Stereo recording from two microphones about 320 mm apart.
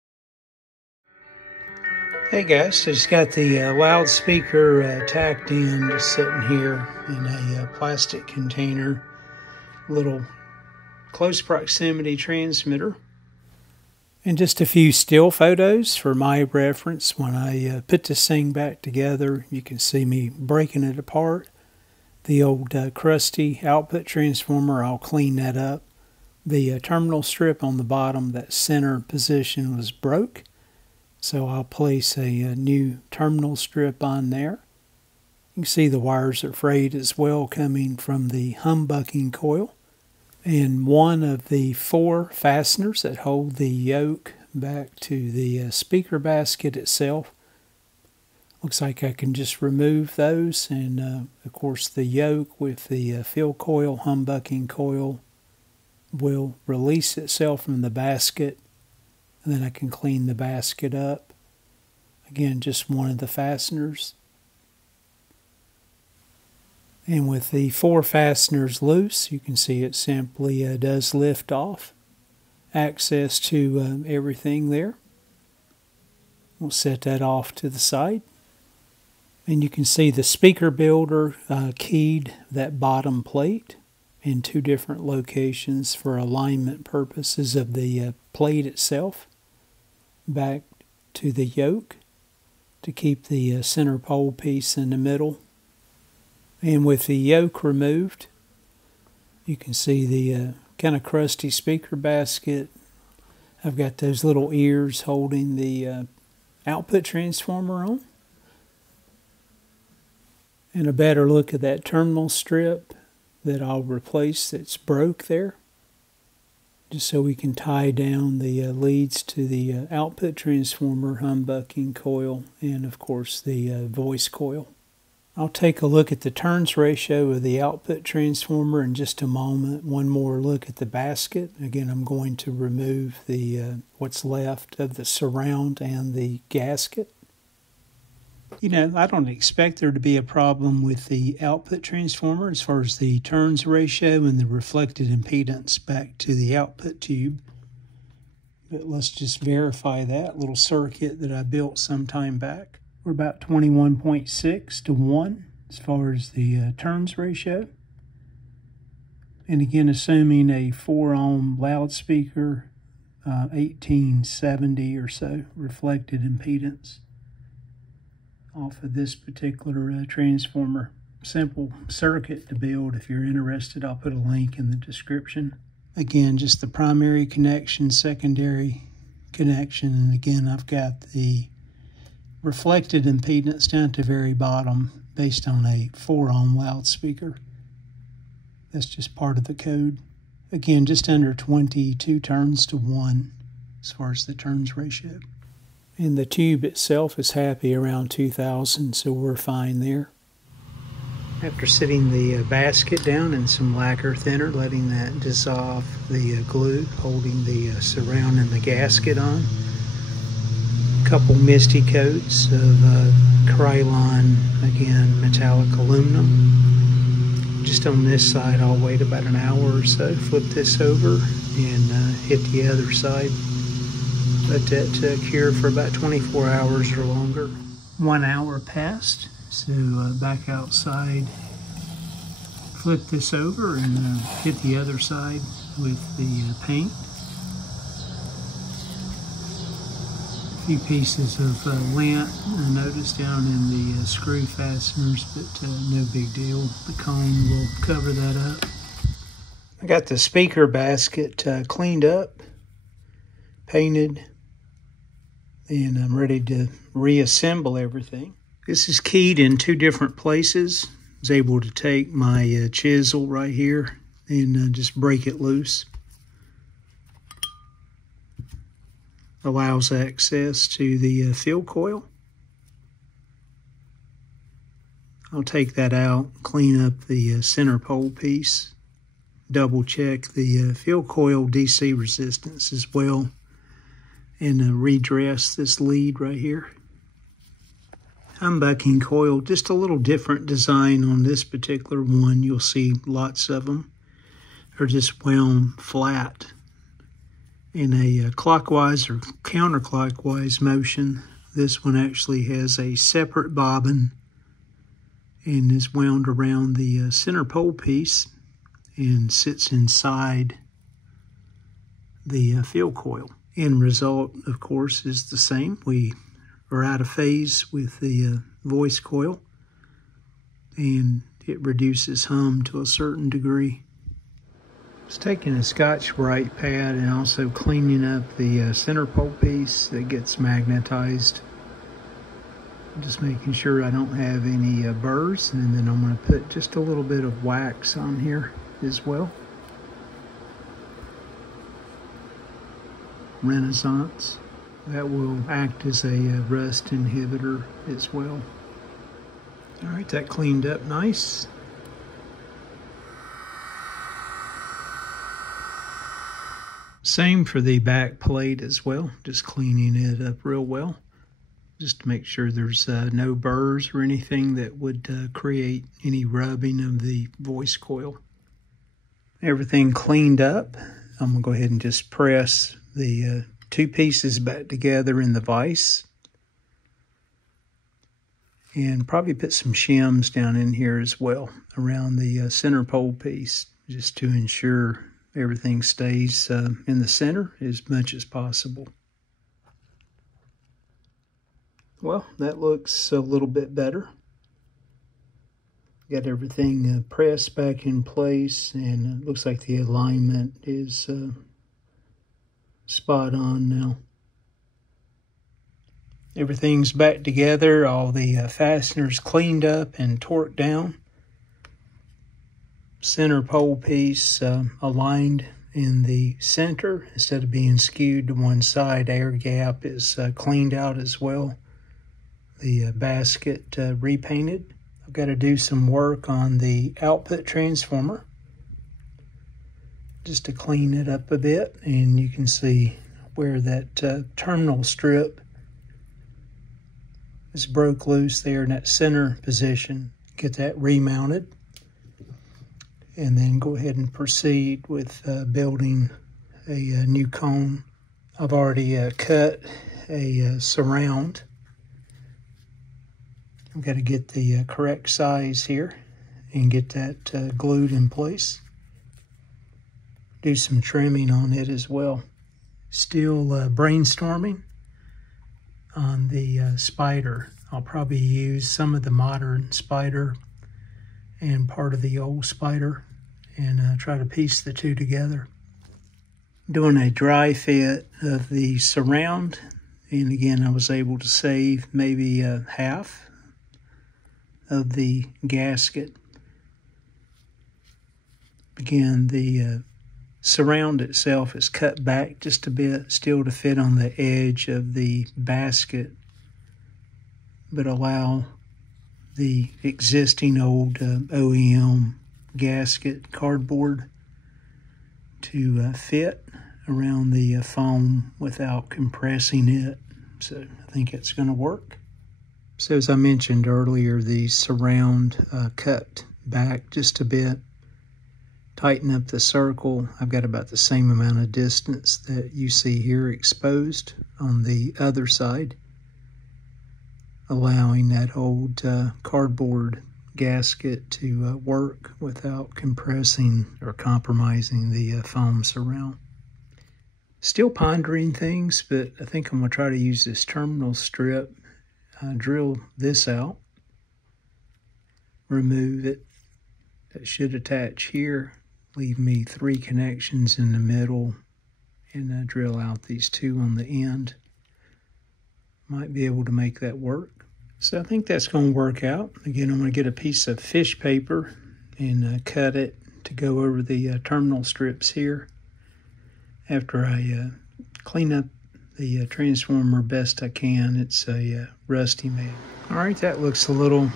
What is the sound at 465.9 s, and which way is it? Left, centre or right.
Speech, centre.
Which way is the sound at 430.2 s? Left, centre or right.
Centre.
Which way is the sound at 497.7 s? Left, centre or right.
Centre.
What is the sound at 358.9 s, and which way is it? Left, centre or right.
Speech, centre.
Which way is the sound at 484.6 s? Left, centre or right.
Centre.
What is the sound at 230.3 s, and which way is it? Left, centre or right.
A man's voice, centre.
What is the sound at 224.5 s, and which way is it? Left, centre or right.
A man's voice, centre.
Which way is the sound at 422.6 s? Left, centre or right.
Centre.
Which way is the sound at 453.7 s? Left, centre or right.
Centre.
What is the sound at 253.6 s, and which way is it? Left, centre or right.
Speech, centre.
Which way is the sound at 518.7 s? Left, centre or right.
Centre.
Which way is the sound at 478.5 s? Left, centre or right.
Centre.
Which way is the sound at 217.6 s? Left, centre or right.
Centre.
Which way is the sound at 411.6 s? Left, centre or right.
Centre.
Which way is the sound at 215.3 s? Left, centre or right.
Centre.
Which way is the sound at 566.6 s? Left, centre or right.
Centre.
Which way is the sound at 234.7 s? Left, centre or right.
Centre.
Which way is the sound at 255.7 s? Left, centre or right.
Centre.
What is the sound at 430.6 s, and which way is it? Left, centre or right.
Speech, centre.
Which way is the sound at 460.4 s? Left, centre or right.
Centre.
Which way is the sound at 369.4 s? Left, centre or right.
Centre.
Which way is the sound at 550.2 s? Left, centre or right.
Centre.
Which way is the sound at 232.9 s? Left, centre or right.
Centre.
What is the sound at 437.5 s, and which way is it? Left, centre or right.
Speech, centre.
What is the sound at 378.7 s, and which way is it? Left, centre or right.
Speech, centre.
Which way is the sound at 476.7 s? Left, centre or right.
Centre.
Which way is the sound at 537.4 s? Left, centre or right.
Centre.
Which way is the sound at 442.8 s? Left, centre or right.
Centre.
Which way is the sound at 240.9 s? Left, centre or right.
Centre.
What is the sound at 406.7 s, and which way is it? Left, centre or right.
Speech, centre.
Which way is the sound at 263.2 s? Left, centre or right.
Centre.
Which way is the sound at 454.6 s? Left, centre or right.
Centre.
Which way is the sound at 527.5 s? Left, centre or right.
Centre.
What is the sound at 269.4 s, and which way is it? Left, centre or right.
Speech, centre.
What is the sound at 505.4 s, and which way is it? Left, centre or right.
Speech, centre.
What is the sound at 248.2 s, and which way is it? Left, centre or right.
Speech, right.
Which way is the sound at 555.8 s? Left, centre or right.
Centre.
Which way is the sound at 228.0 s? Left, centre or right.
Centre.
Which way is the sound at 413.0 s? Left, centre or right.
Centre.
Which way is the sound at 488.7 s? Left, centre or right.
Centre.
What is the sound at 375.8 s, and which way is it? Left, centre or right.
Speech, centre.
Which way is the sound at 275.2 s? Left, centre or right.
Centre.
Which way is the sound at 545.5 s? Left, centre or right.
Centre.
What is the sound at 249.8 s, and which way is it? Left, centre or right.
Speech, centre.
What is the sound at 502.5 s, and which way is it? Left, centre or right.
Speech, centre.